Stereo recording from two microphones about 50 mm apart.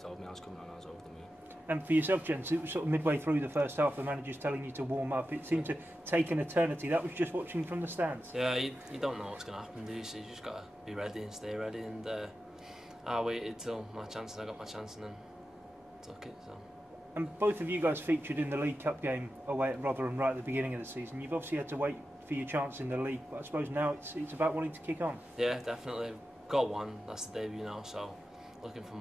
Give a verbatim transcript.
told me I was coming on, I was over the moon. And for yourself, Jens, it was sort of midway through the first half, the manager's telling you to warm up. It seemed to take an eternity. That was just watching from the stands. Yeah, you, you don't know what's going to happen, do you? So you just got to be ready and stay ready. And uh, I waited till my chance, and I got my chance, and then took it. So. And both of you guys featured in the League Cup game away at Rotherham right at the beginning of the season. You've obviously had to wait for your chance in the league, but I suppose now it's it's about wanting to kick on. Yeah, definitely. Got one. That's the debut now, so looking for more.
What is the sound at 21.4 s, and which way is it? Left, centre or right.
A man's voice, right.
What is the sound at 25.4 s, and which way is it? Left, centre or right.
A man's voice, centre.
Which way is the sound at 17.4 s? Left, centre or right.
Right.